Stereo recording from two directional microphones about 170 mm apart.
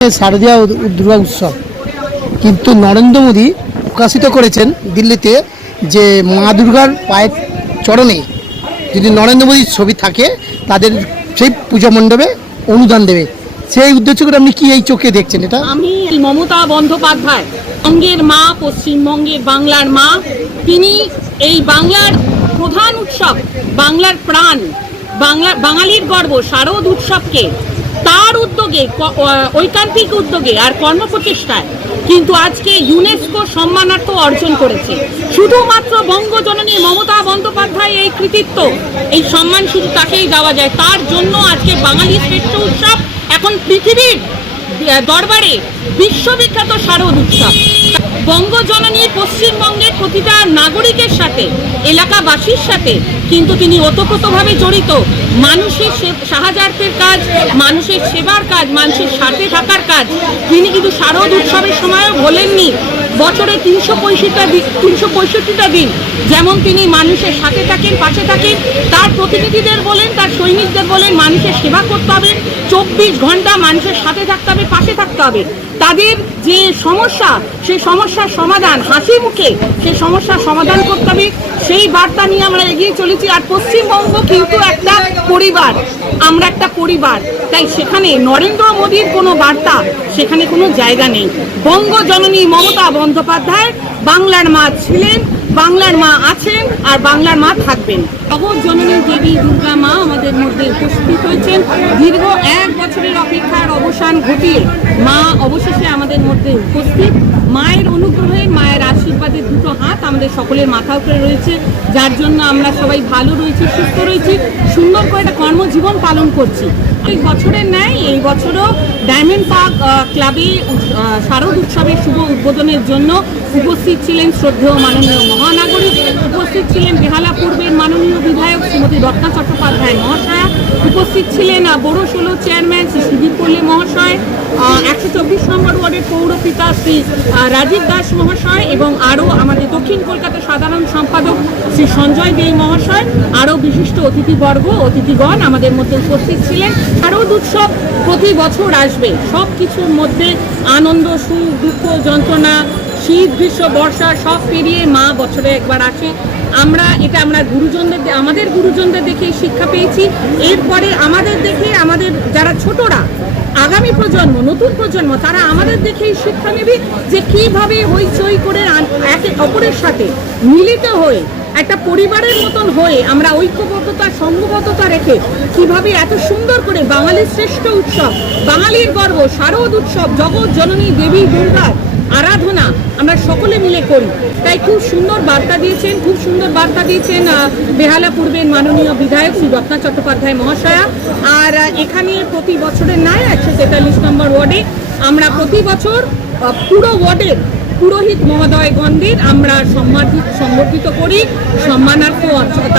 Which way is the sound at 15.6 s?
5° right (ahead or behind).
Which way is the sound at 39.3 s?
5° right (ahead or behind).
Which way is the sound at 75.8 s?
10° right (ahead or behind).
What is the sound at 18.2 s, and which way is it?
A man's voice, centre (ahead or behind).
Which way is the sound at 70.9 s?
10° right (ahead or behind).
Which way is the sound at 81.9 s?
10° right (ahead or behind).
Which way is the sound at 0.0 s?
25° right (ahead or behind).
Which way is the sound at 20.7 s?
35° right (ahead or behind).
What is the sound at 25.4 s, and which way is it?
Speech, 5° right (ahead or behind).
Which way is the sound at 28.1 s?
5° right (ahead or behind).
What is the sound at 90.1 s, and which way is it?
A man's voice, 5° right (ahead or behind).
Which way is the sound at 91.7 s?
5° right (ahead or behind).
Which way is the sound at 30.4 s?
40° right (ahead or behind).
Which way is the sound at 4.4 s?
20° right (ahead or behind).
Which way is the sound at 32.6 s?
40° right (ahead or behind).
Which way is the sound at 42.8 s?
5° right (ahead or behind).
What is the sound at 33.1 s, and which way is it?
Speech, 5° right (ahead or behind).